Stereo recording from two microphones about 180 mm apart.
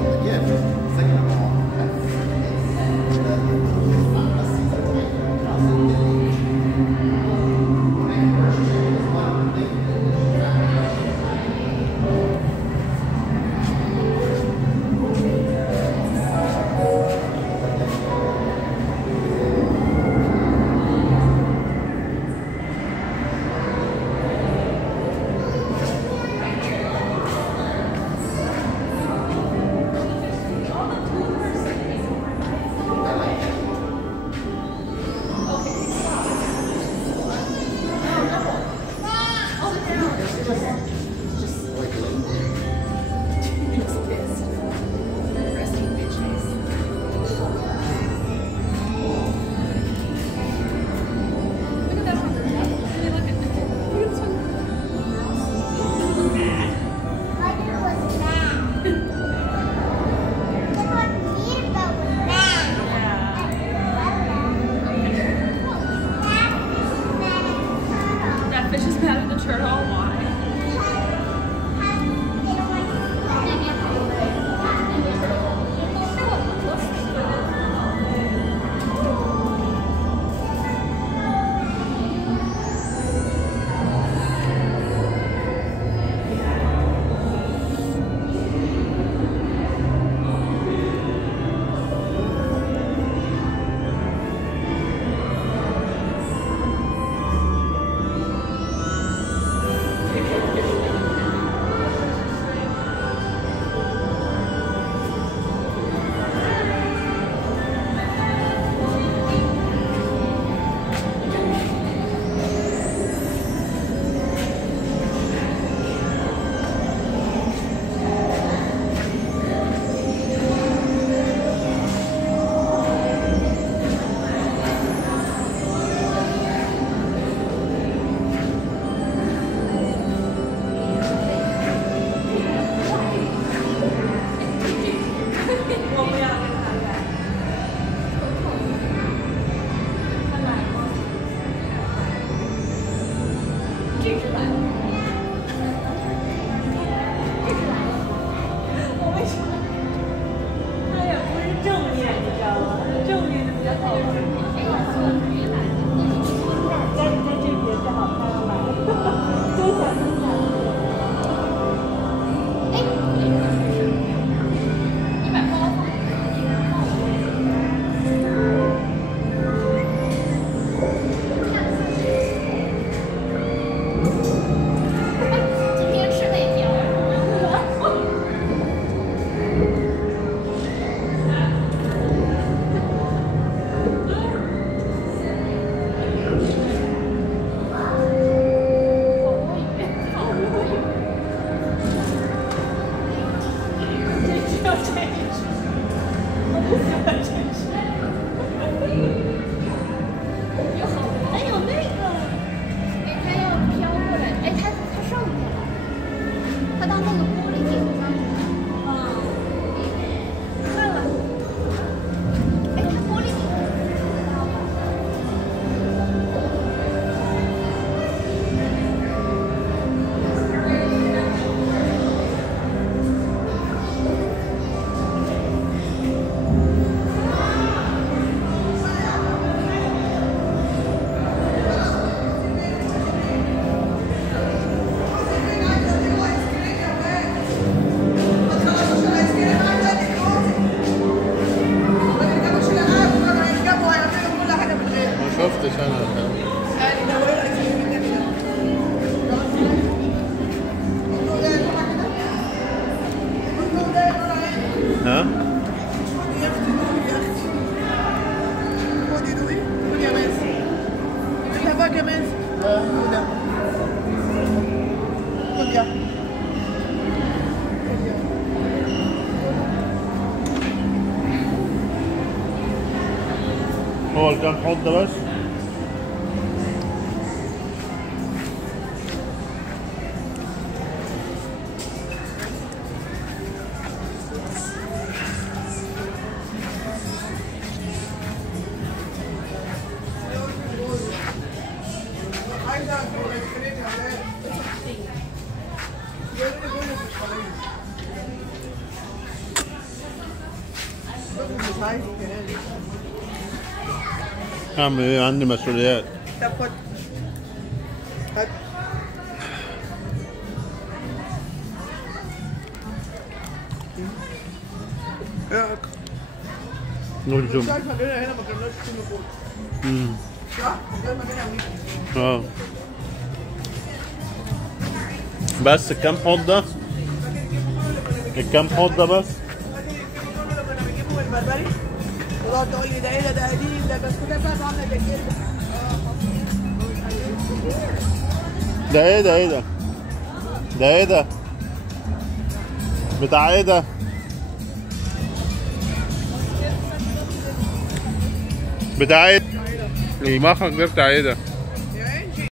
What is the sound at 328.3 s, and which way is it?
A man's voice, 10° left (ahead or behind).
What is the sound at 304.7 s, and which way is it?
Speech, centre (ahead or behind).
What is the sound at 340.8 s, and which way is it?
Speech, 20° right (ahead or behind).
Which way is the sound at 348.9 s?
5° right (ahead or behind).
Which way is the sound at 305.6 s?
5° left (ahead or behind).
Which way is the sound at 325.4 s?
5° left (ahead or behind).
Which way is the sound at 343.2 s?
20° right (ahead or behind).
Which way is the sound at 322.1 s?
Centre (ahead or behind).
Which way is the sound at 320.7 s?
5° right (ahead or behind).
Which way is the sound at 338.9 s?
25° right (ahead or behind).